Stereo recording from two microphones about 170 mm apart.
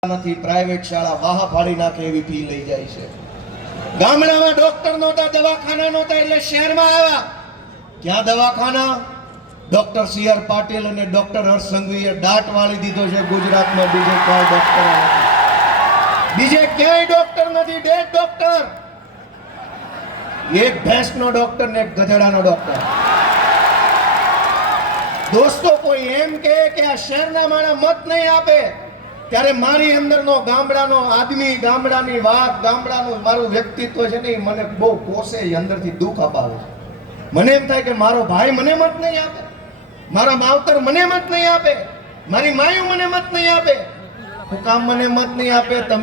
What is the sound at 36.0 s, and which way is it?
A man's voice, 55° right (ahead or behind).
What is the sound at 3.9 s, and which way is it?
A man's voice, 60° right (ahead or behind).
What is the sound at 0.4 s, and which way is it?
A man's voice, 55° right (ahead or behind).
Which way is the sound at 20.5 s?
55° right (ahead or behind).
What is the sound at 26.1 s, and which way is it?
A man's voice, 55° right (ahead or behind).